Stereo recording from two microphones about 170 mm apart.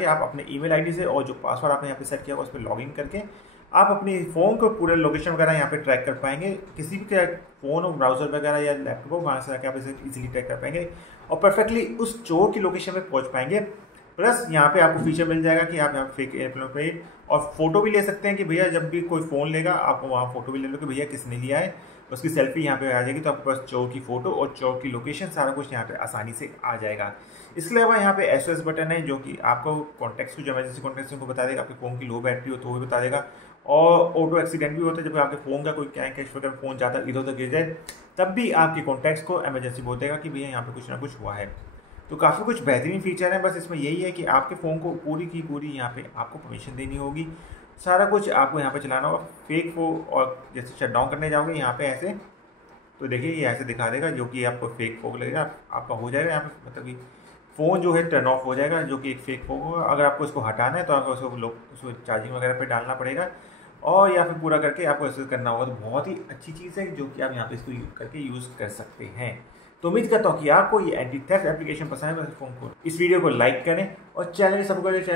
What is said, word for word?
आप अपने email ID से और जो पासवर्ड आपने यहाँ पे सेट किया होगा उस पर लॉगिन करके आप अपनी फ़ोन को पूरे लोकेशन वगैरह यहाँ पे ट्रैक कर पाएंगे। किसी भी फ़ोन और ब्राउज़र वगैरह या लैपटॉप हो वहाँ से आके आप इसे इजीली ट्रैक कर पाएंगे और परफेक्टली उस चोर की लोकेशन पे पहुँच पाएंगे। प्लस यहाँ पे आपको फीचर मिल जाएगा कि आप यहाँ फेक एयरप्लेन पे और फोटो भी ले सकते हैं कि भैया जब भी कोई फ़ोन लेगा आपको वहाँ फ़ोटो भी ले लो कि भैया किसने लिया है, उसकी सेल्फी यहाँ पे आ जाएगी तो आपके पास चोर की फ़ोटो और चोर की लोकेशन सारा कुछ यहाँ पे आसानी से आ जाएगा। इसके अलावा यहाँ पे एस ओ एस बटन है जो कि आपको कॉन्टेक्ट जो इमरजेंसी कॉन्टेक्ट को बता देगा, आपके फ़ोन की लो बैटरी हो तो वो भी बता देगा। और ऑटो एक्सीडेंट भी होता है, जब आपके फ़ोन का कोई क्या कैश वगैरह फ़ोन ज़्यादा इधर उधर गिर जाए तब भी आपके कॉन्टैक्ट्स को इमरजेंसी बोल देगा कि भैया यहाँ पे कुछ ना कुछ हुआ है। तो काफ़ी कुछ बेहतरीन फीचर है। बस इसमें यही है कि आपके फ़ोन को पूरी की पूरी यहाँ पे आपको परमिशन देनी होगी, सारा कुछ आपको यहाँ पे चलाना होगा। फेक फो और जैसे शट डाउन करने जाओगे यहाँ पे ऐसे तो देखिए ये ऐसे दिखा देगा जो कि आपको फेक फोक लगेगा, आपका हो जाएगा यहाँ पे, मतलब कि फ़ोन जो है टर्न ऑफ हो जाएगा जो कि एक फेक फोक होगा। अगर आपको इसको हटाना है तो आपको उसको लोग उसको चार्जिंग वगैरह पे डालना पड़ेगा और या फिर पूरा करके आपको ऐसे करना होगा। तो बहुत ही अच्छी चीज़ है जो कि आप यहाँ पे इसको यूज़ करके यूज़ कर सकते हैं। तो उम्मीद करता हूँ कि आपको ये एंटी थेफ्ट एप्लीकेशन पसंद है। फ़ोन को इस वीडियो को लाइक करें और चैनल सब्सक्राइब करें।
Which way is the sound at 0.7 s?
35° left (ahead or behind).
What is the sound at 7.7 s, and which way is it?
Speech, 35° left (ahead or behind).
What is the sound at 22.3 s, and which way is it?
A man's voice, 40° left (ahead or behind).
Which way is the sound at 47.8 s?
40° left (ahead or behind).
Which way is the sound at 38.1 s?
40° left (ahead or behind).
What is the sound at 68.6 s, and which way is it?
A man's voice, 40° left (ahead or behind).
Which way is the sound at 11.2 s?
35° left (ahead or behind).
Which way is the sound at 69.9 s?
35° left (ahead or behind).